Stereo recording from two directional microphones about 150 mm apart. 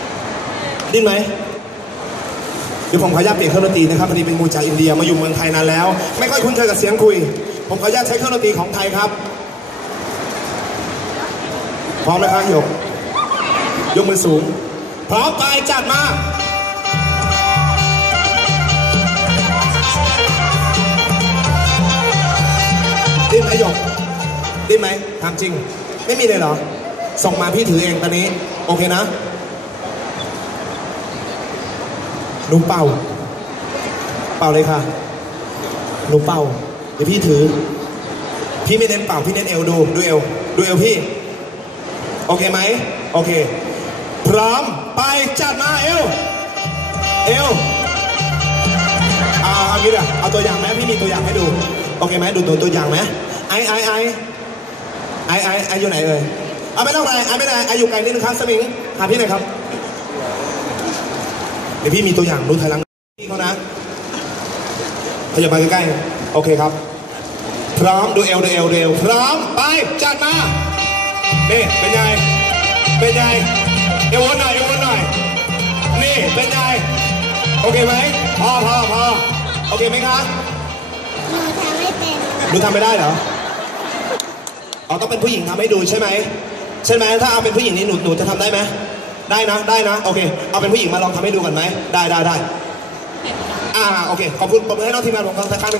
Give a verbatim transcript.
ดิ้นไหมเดี๋ยวผมขออนุญาตเปลี่ยนเครื่องดนตรีนะครับพอดีเป็นมูจากอินเดียมาอยู่เมืองไทยนานแล้วไม่ค่อยคุ้นเคยกับเสียงคุยผมขออนุญาตใช้เครื่องดนตรีของไทยครับพร้อมไหมครับยกยกมือสูงพร้อมไปจัดมาดิ้นไหมยกดิ้นไหมถามจริงไม่มีเลยเหรอส่งมาพี่ถือเองตอนนี้โอเคนะหนูเป่าเป่าเลยค่ะหนูเป่าเดี๋ยวพี่ถือพี่ไม่เน้นเป่าพี่เน้นเอวดูดูเอวดูเอวพี่โอเคไหมโอเคพร้อมไปจัดมาเอวเอวเอาเอางี้เดี๋ยวเอาตัวอย่างไหมพี่มีตัวอย่างให้ดูโอเคไหมดูตัวตัวอย่างไหมไอไอไอไอไอไออยู่ไหนเอ่ยเอาไม่ต้องไรไอไม่ได้ไออยู่ไกลนิดนึงครับสมิงหาพี่หน่อยครับเดี๋ยวพี่มีตัวอย่างดูถอยหลังพี่เขานะขยับมาใกล้ๆโอเคครับพร้อมดูเอวดูเอวดูเอวพร้อมไปจัดมานี่เป็นไงเป็นไงเอววนหน่อยเอววนหน่อยนี่เป็นไงโอเคไหมพอพอพอโอเคไหมครับหนูทำไม่เป็นหนูทำไม่ได้เหรออ๋อต้องเป็นผู้หญิงทำให้ดูใช่ไหมใช่ไหมถ้าเอาเป็นผู้หญิงนี่หนูหนูจะทำได้ไหมได้นะได้นะโอเคเอาเป็นผู้หญิงมาลองทำให้ดูกันไหมได้ได้ได้อ่าโอเคขอบคุณผมให้น้องทีมงานผมสักครั้ง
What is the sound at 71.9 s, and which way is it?
Music, 25° right (ahead or behind).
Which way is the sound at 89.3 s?
25° right (ahead or behind).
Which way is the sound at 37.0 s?
20° right (ahead or behind).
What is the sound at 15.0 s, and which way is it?
Music, 20° right (ahead or behind).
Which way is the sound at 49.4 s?
20° right (ahead or behind).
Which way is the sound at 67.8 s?
25° right (ahead or behind).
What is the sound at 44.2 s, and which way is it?
A man's voice, 20° right (ahead or behind).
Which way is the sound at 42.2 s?
20° right (ahead or behind).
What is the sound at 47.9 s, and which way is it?
Music, 20° right (ahead or behind).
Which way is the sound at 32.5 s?
20° right (ahead or behind).